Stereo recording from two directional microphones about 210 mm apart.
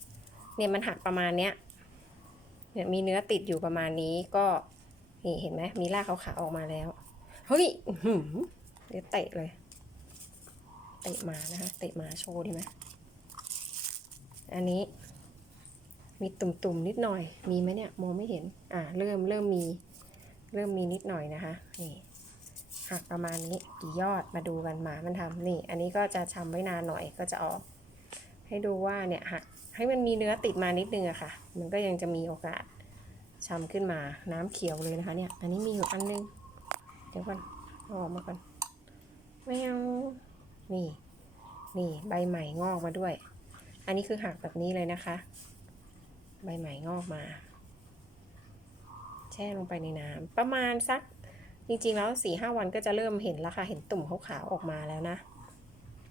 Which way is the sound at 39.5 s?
10° right (ahead or behind).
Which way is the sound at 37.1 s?
10° right (ahead or behind).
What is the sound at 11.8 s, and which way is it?
A woman's voice, 5° right (ahead or behind).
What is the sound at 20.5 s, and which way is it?
Speech, 10° right (ahead or behind).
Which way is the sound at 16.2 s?
Centre (ahead or behind).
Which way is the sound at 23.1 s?
5° left (ahead or behind).